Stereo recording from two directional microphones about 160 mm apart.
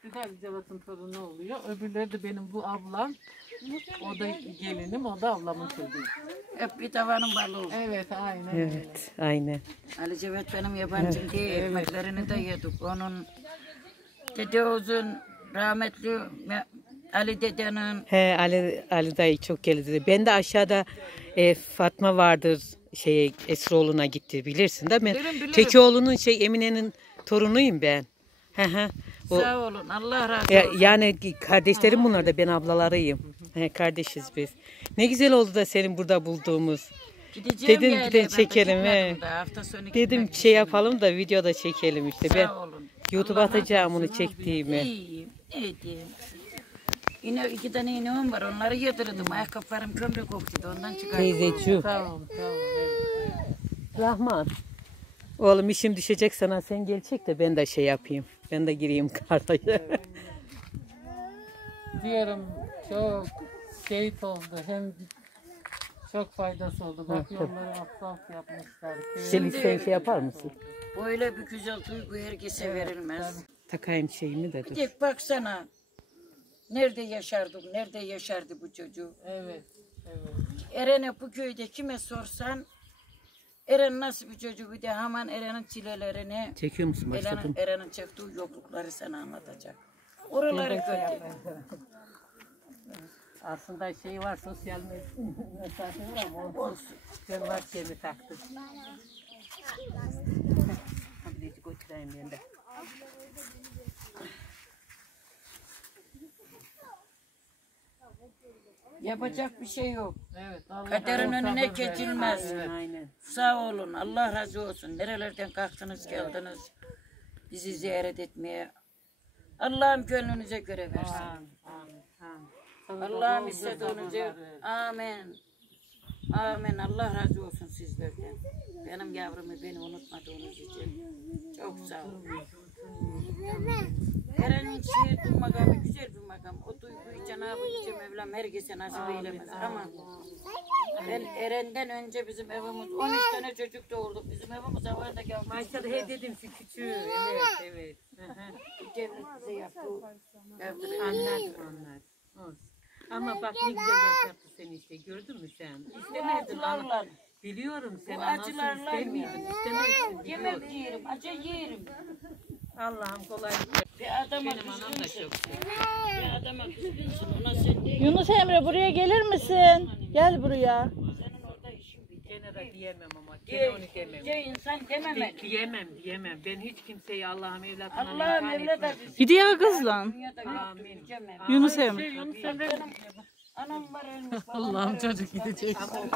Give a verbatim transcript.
Güzel Cevat'ın torunu oluyor. Öbürleri de benim bu ablam. O da gelinim, o da ablamın çocuğu. Hep bir tavanın balığı. Evet, aynen. Evet, aynen. Ali Cevat benim yabancım evet. değil. Yemeklerini de yedik. Onun Dede Oğuz'un rahmetli Ali dedenin. He, Ali, Ali dayı çok geldi. Ben de aşağıda e, Fatma vardır. Şey Esroğlu'na gitti bilirsin de ben bilirim, bilirim. Tekioğlu'nun şey Emine'nin torunuyum ben. Hı hı. Sağ olun. Allah razı olsun. Ya, yani kardeşlerim bunlar da ben ablalarıyım. He, kardeşiz biz. Ne güzel oldu da senin burada bulduğumuz. Gideceğim dedim giden çekelim he. Dedim şey yapalım da videoda çekelim işte. Sağ ben olun. YouTube'a atacağım onu çektiğimi. İyiyim. İyiyim. Yine iki tane ineğim var. Onları yatırdım. Ayakkabılarım kömre koktuydu. Ondan çıkardım. Teyzeciğim. Tamam, tamam. Evet. Rahman. Oğlum işim düşecek sana. Sen gelecek de ben de şey yapayım. Ben de gireyim kartaya. Diyorum çok şehit oldu. Hem çok faydası oldu. Bak yolları asfalt yapmışlar. Şimdi sen şey yapar mısın? Böyle bir güzel duygu herkese evet, verilmez. Tabii. Takayım şeyimi de dur. Bir tek baksana. Nerede yaşardım, nerede yaşardı bu çocuğu? Evet, evet. Eren'e bu köyde kime sorsan, Eren nasıl bir çocuk bir de hemen Eren'in çilelerini, çekiyor musun başladım? Eren'in çektiği yoklukları sana anlatacak. Oraları gördüm. Aslında şey var, sosyal mesafe var ama olsun. Ben maskemi taktım. Hadi hiç götüreyim ben de. Yapacak bir şey yok. Evet, kaderin önüne geçilmez. Evet, aynen. Sağ olun. Allah razı olsun. Nerelerden kalktınız geldiniz. Bizi ziyaret etmeye. Allah'ım gönlünüze göre versin. Amin. Amin. Allah'ım istediğinize. Amin. Amin. Allah razı olsun sizlerden. Benim yavrumu beni unutmadığınız için. Çok sağ olun. Eren'in şehit makamı güzel bir makam. O duyguyu Cenab-ı Yüce Mevlam herkese nasip eylemez. Ama ben Eren'den önce bizim evimiz on üç tane çocuk doğurduk. Bizim evimiz havada geldi. Maşallah he dedim şu küçüğü. Evet, evet. Bu devlet bize yaptı. Anladım, anladım. Ama bak ne güzel yaptı seni işte. Gördün mü sen? İstemedin Allah. Biliyorum sen nasıl istemiyordun. İstemezsin. Yemek yerim, acı yerim. Allah'ım kolaylık. Bir adama kızgınsın. Bir adama kızgınsın. Ona sen değil. Yunus Emre buraya gelir misin? Gel buraya. Senin orada işin bir. Gene de diyemem ama. Gene onu demem. Gene insan dememeli. Diyemem, diyemem. Ben hiç kimseyi Allah'ım evlatına Allah'ım evlat gidiyor kız lan. Amin. Yunus Emre. Anam var ölmüş. Allah'ım çocuk gidecek.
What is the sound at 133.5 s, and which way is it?
A child's voice, 20° right (ahead or behind).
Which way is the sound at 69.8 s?
15° left (ahead or behind).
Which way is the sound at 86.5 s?
85° right.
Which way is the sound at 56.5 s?
15° left (ahead or behind).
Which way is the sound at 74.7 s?
5° left (ahead or behind).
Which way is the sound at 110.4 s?
5° right (ahead or behind).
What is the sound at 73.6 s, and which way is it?
Speech, 90° right.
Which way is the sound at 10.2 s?
20° right (ahead or behind).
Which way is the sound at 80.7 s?
10° left (ahead or behind).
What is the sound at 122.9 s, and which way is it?
A woman's voice, 10° right (ahead or behind).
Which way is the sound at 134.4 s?
10° right (ahead or behind).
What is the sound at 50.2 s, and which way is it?
Speech, 5° left (ahead or behind).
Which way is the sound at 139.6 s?
10° right (ahead or behind).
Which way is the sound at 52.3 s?
70° right (ahead or behind).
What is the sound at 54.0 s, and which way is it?
Speech, 25° left (ahead or behind).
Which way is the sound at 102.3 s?
5° left (ahead or behind).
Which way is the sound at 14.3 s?
10° left (ahead or behind).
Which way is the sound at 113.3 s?
Centre (ahead or behind).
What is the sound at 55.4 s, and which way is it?
Speech, centre (ahead or behind).